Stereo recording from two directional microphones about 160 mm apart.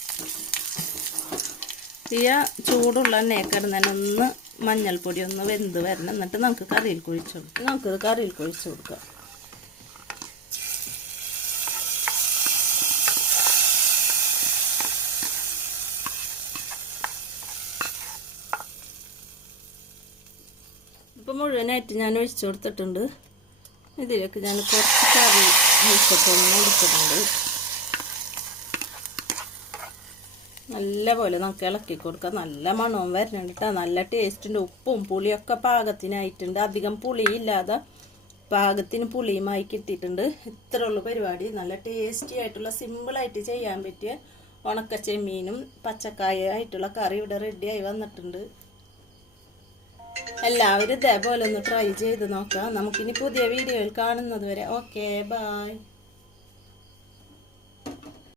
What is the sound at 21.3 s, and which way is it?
Speech, 40° left (ahead or behind).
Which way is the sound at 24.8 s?
5° right (ahead or behind).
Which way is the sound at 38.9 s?
40° left (ahead or behind).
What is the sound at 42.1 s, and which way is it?
A woman's voice, 50° left (ahead or behind).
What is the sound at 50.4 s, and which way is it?
Speech, 45° left (ahead or behind).